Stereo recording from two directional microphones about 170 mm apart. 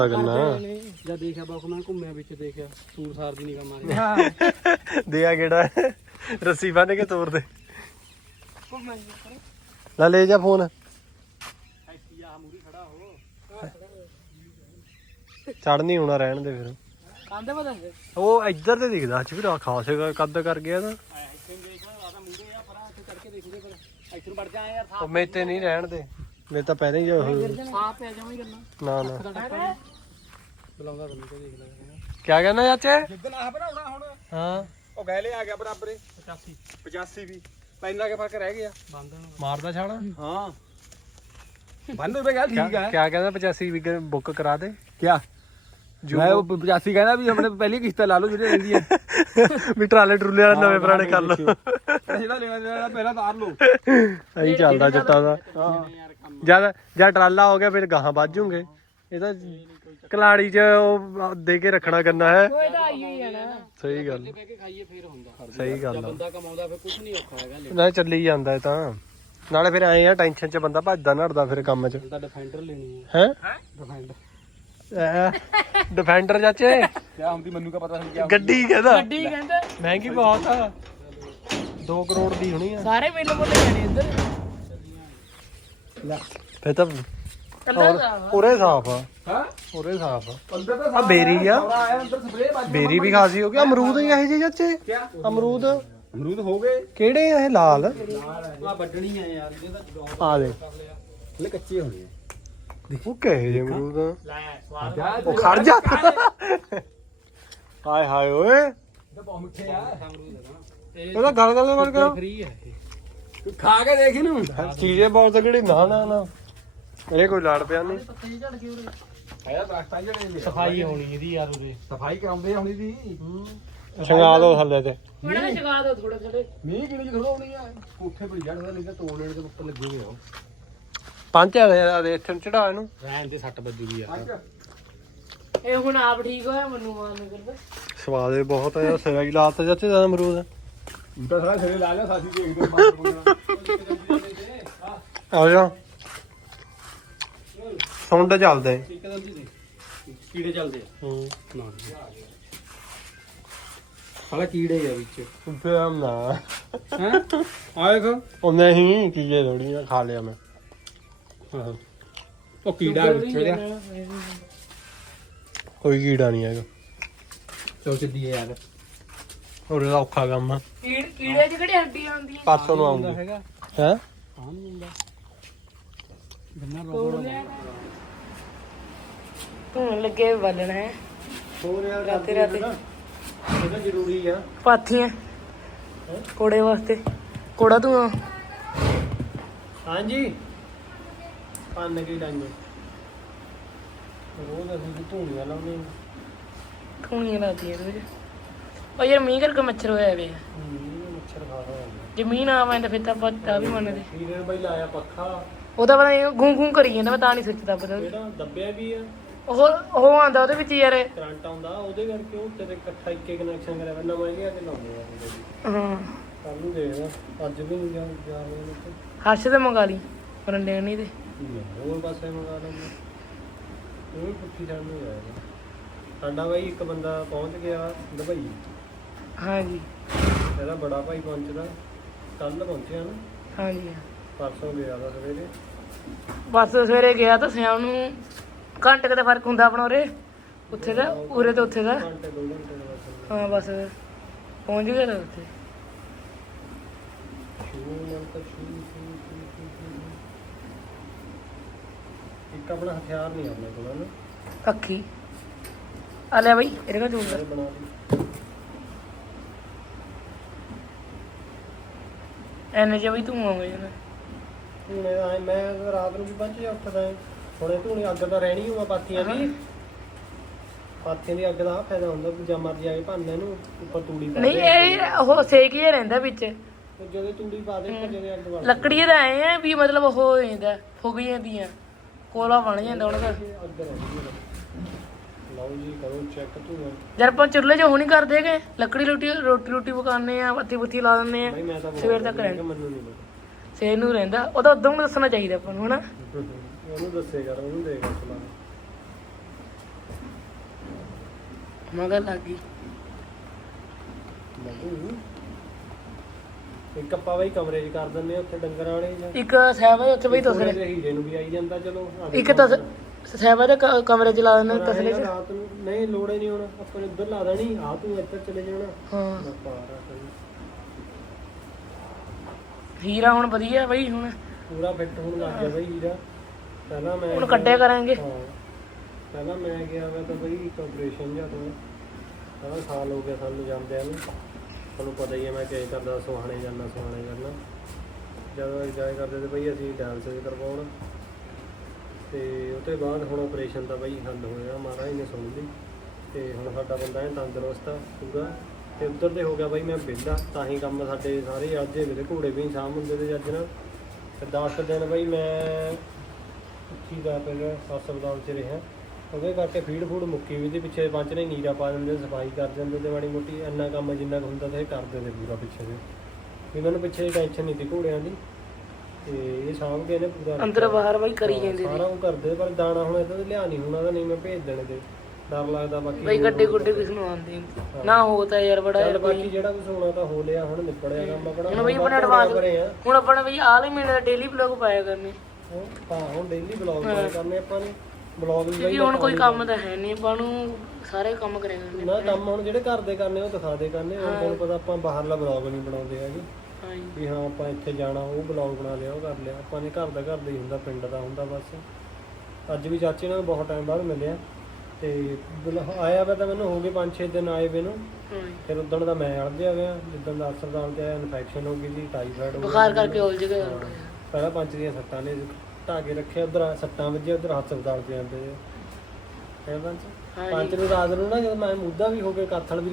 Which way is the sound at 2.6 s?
25° right (ahead or behind).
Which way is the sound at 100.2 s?
15° right (ahead or behind).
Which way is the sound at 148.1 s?
10° right (ahead or behind).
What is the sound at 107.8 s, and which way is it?
Speech, 30° right (ahead or behind).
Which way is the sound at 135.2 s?
30° right (ahead or behind).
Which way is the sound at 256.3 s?
10° right (ahead or behind).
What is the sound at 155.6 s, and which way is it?
Speech, 25° right (ahead or behind).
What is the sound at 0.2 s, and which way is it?
Speech, 30° right (ahead or behind).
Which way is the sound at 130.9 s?
25° right (ahead or behind).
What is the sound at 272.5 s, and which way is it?
A man's voice, 5° right (ahead or behind).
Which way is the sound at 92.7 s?
15° right (ahead or behind).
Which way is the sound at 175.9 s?
35° right (ahead or behind).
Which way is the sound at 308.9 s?
10° right (ahead or behind).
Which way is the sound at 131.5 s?
Centre (ahead or behind).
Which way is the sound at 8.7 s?
55° right (ahead or behind).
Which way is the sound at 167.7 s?
15° right (ahead or behind).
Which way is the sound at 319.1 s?
25° right (ahead or behind).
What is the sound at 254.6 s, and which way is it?
Speech, 15° right (ahead or behind).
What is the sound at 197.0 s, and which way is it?
A woman's voice, 10° right (ahead or behind).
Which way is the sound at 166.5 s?
15° right (ahead or behind).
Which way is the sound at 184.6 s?
15° right (ahead or behind).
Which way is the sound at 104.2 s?
25° right (ahead or behind).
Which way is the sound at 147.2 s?
20° right (ahead or behind).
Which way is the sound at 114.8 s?
45° right (ahead or behind).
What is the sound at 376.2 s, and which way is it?
A woman's voice, 5° right (ahead or behind).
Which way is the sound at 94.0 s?
20° right (ahead or behind).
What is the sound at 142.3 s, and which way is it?
Speech, 30° right (ahead or behind).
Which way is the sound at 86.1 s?
5° right (ahead or behind).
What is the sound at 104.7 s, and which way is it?
Speech, 15° right (ahead or behind).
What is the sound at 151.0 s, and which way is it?
Speech, 40° right (ahead or behind).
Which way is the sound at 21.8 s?
40° right (ahead or behind).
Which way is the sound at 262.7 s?
10° right (ahead or behind).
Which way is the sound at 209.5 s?
5° right (ahead or behind).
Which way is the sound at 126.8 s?
30° right (ahead or behind).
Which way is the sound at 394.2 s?
5° right (ahead or behind).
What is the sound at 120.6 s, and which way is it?
Speech, 60° right (ahead or behind).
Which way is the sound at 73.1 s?
30° right (ahead or behind).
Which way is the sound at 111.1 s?
20° right (ahead or behind).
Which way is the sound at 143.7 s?
40° right (ahead or behind).